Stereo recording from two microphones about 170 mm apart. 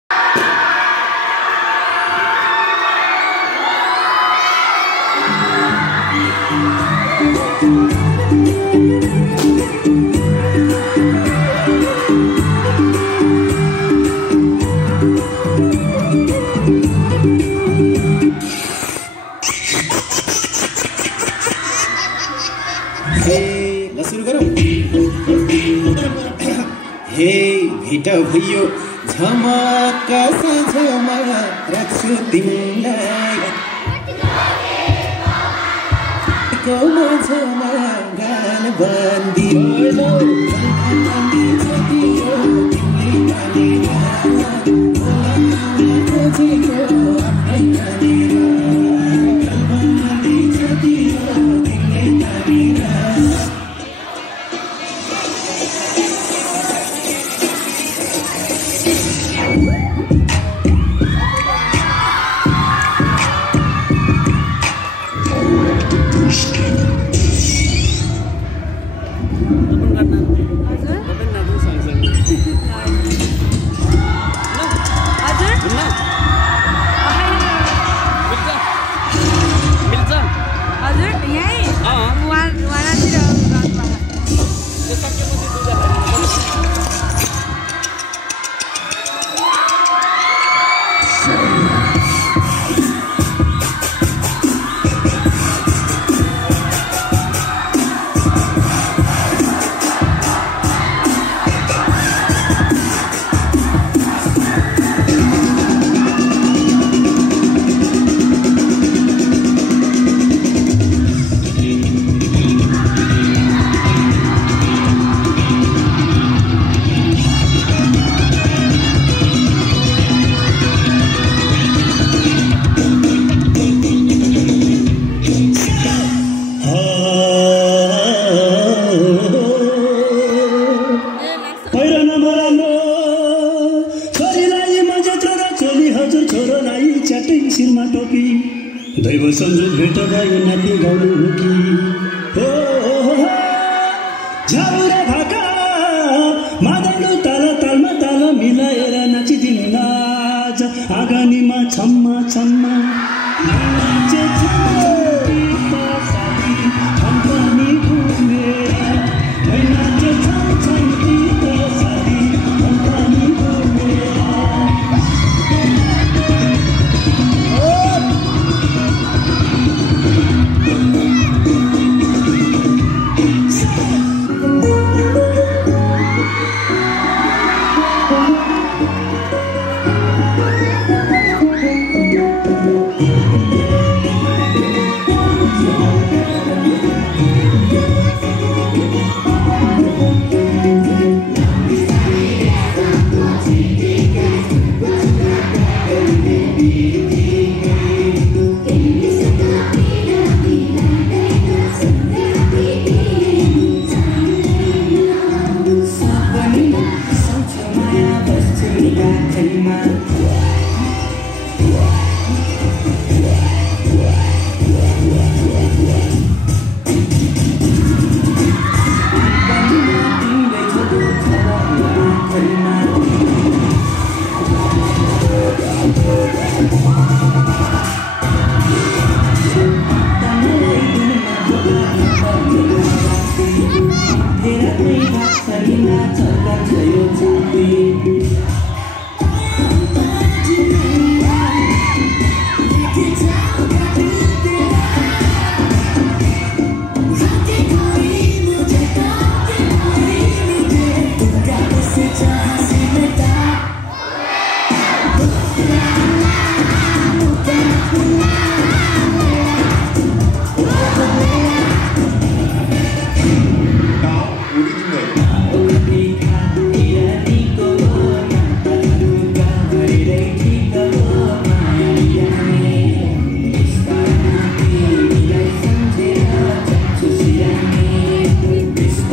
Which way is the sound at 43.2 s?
40° left (ahead or behind).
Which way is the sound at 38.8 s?
40° left (ahead or behind).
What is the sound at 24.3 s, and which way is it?
Music, 45° left (ahead or behind).